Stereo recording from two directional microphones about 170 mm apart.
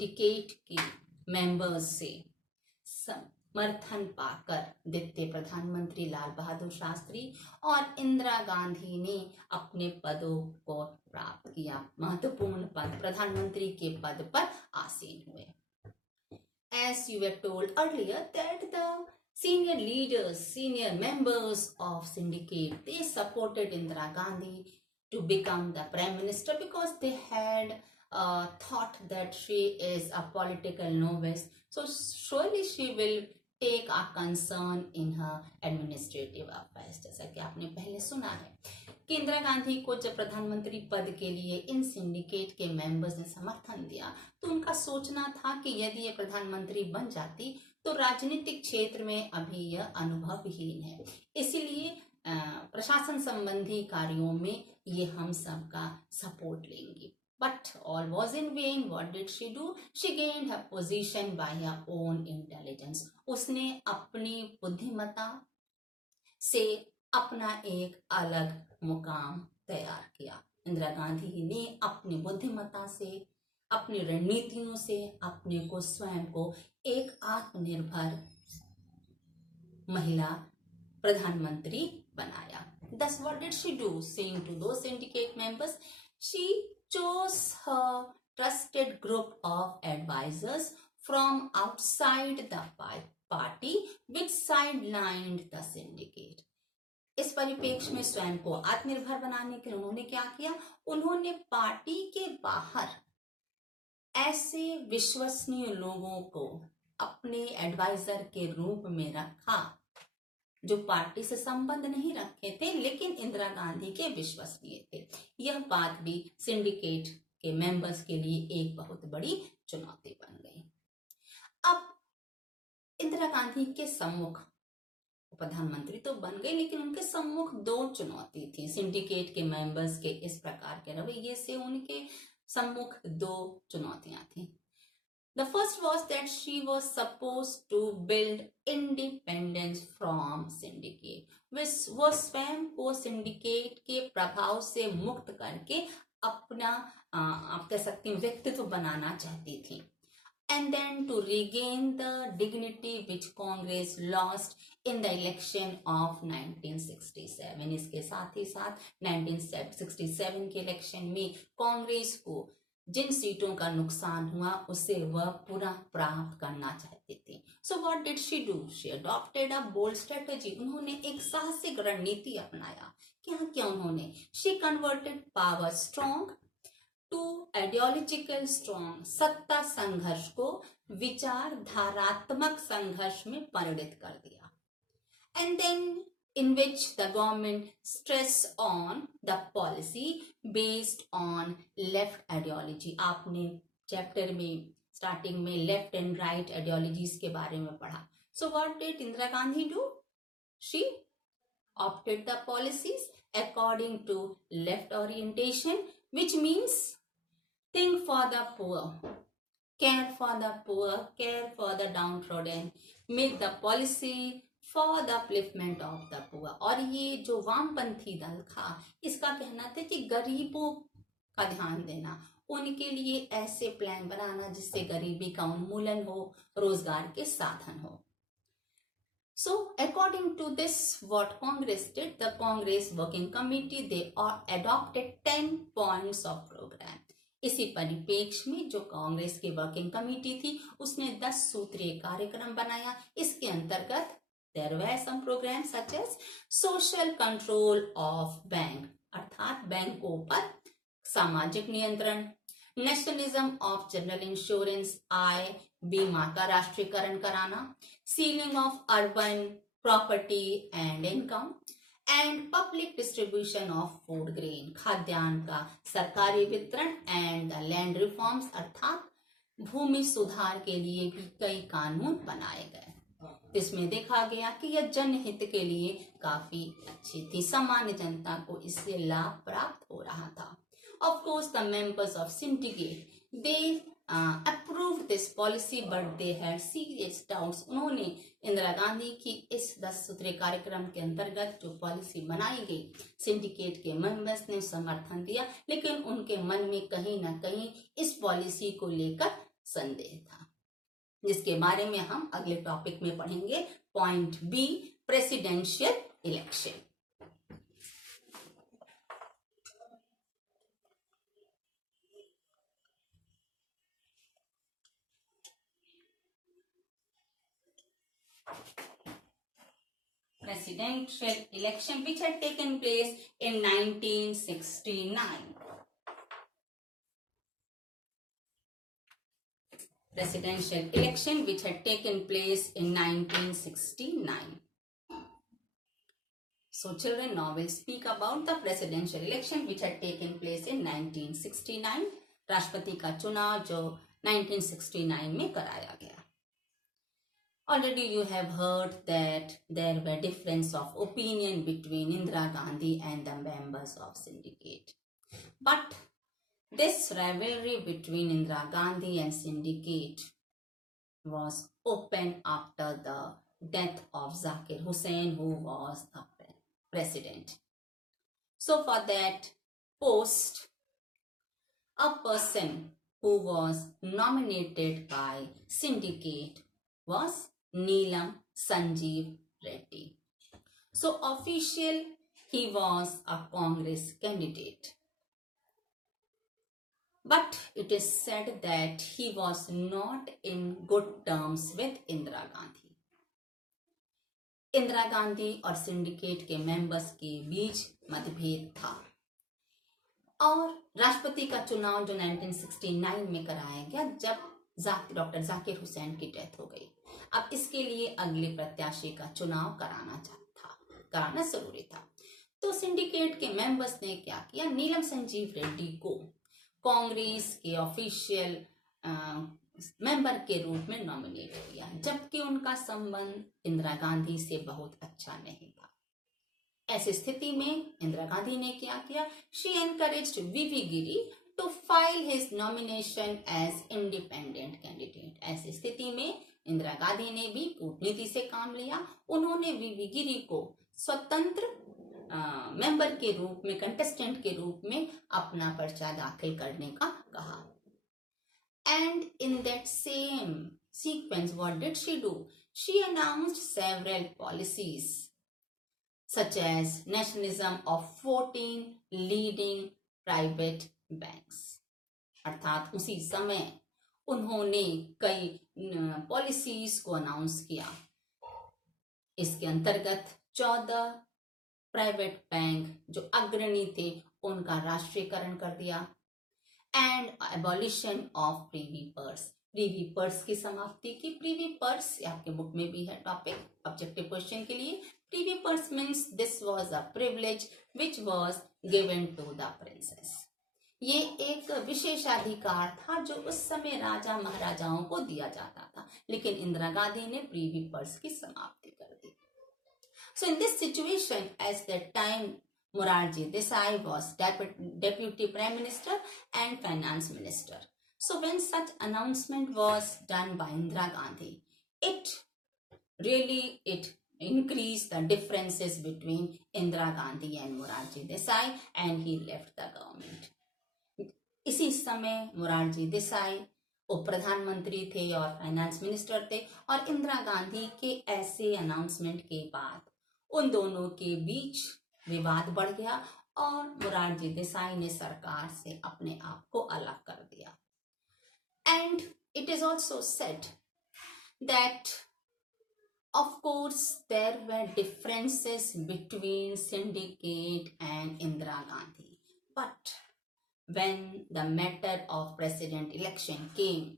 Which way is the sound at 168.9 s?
30° left (ahead or behind).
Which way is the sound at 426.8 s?
25° left (ahead or behind).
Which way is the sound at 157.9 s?
25° left (ahead or behind).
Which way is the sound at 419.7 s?
25° left (ahead or behind).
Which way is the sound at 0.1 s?
30° left (ahead or behind).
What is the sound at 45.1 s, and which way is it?
A woman's voice, 25° left (ahead or behind).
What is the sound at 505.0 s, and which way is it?
A woman's voice, 25° left (ahead or behind).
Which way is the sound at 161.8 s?
30° left (ahead or behind).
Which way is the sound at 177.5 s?
30° left (ahead or behind).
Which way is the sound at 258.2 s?
30° left (ahead or behind).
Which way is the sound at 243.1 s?
30° left (ahead or behind).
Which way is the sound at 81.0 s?
30° left (ahead or behind).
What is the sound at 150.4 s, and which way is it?
A child's voice, 30° left (ahead or behind).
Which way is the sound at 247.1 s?
30° left (ahead or behind).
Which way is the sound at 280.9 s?
30° left (ahead or behind).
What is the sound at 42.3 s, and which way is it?
A woman's voice, 25° left (ahead or behind).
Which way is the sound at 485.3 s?
30° left (ahead or behind).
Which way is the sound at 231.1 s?
30° left (ahead or behind).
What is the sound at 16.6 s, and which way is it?
Speech, 25° left (ahead or behind).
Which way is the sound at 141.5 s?
30° left (ahead or behind).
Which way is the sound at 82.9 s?
25° left (ahead or behind).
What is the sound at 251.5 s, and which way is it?
Speech, 30° left (ahead or behind).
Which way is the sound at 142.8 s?
30° left (ahead or behind).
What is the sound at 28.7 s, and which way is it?
A woman's voice, 30° left (ahead or behind).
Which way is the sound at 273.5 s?
30° left (ahead or behind).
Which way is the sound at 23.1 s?
25° left (ahead or behind).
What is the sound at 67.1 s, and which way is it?
Speech, 25° left (ahead or behind).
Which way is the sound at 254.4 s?
30° left (ahead or behind).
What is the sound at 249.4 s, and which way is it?
Speech, 30° left (ahead or behind).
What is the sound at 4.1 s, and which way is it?
Speech, 25° left (ahead or behind).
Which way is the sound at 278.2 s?
25° left (ahead or behind).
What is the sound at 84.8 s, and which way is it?
A woman's voice, 25° left (ahead or behind).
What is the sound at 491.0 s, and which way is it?
A woman's voice, 25° left (ahead or behind).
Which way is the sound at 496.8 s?
25° left (ahead or behind).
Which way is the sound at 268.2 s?
30° left (ahead or behind).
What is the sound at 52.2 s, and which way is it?
Speech, 30° left (ahead or behind).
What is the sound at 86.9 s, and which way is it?
A woman's voice, 30° left (ahead or behind).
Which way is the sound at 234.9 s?
30° left (ahead or behind).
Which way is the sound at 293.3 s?
25° left (ahead or behind).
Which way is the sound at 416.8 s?
25° left (ahead or behind).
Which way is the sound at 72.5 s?
30° left (ahead or behind).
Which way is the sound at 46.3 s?
25° left (ahead or behind).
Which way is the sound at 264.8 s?
30° left (ahead or behind).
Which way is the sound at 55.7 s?
30° left (ahead or behind).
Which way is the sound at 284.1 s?
30° left (ahead or behind).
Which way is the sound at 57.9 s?
30° left (ahead or behind).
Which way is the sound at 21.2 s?
30° left (ahead or behind).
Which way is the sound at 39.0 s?
30° left (ahead or behind).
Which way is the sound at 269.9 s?
30° left (ahead or behind).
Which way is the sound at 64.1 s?
25° left (ahead or behind).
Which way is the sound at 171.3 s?
30° left (ahead or behind).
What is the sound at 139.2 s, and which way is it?
Music, 30° left (ahead or behind).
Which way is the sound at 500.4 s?
30° left (ahead or behind).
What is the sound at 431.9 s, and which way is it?
A woman's voice, 30° left (ahead or behind).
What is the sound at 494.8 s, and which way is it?
A woman's voice, 25° left (ahead or behind).